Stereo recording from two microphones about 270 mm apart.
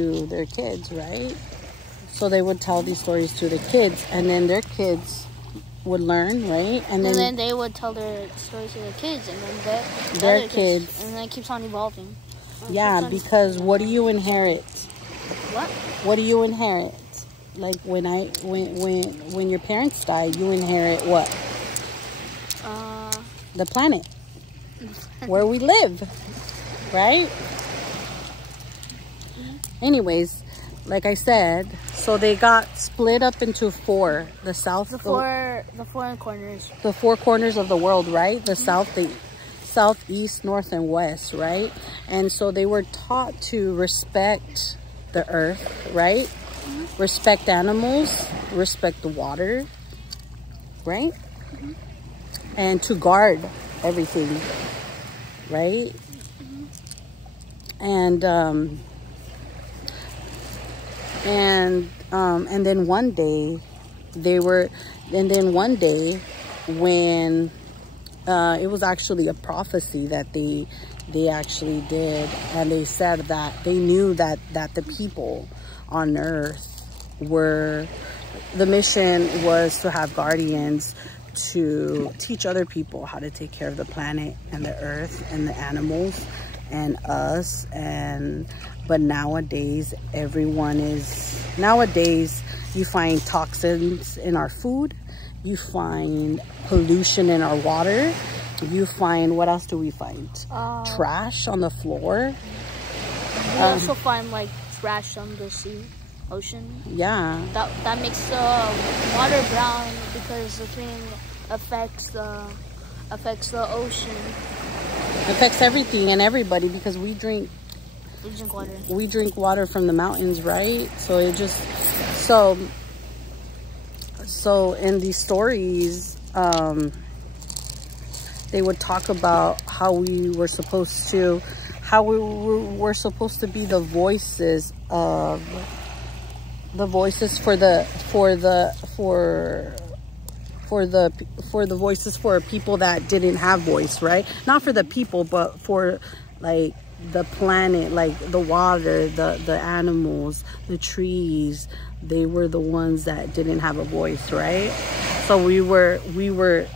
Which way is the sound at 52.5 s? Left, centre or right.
Centre.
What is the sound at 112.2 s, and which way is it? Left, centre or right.
Speech, centre.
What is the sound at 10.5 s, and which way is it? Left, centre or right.
Speech, centre.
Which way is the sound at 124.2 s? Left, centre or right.
Centre.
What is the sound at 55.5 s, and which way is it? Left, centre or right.
Speech, centre.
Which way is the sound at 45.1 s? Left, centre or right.
Centre.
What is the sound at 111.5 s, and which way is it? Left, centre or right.
A woman's voice, centre.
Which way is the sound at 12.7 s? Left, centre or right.
Left.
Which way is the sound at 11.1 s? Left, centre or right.
Centre.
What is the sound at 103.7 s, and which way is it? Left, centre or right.
A woman's voice, centre.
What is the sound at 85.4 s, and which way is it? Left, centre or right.
Speech, centre.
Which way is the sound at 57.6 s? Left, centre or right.
Centre.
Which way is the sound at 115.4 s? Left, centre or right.
Centre.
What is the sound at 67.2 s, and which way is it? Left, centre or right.
Speech, centre.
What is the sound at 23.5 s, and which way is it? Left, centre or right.
Speech, centre.